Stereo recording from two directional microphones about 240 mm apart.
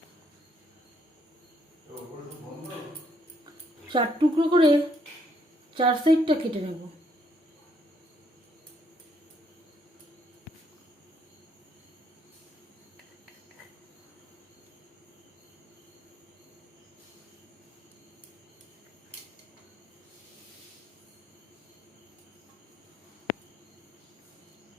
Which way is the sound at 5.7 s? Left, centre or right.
Right.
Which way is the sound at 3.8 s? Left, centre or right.
Centre.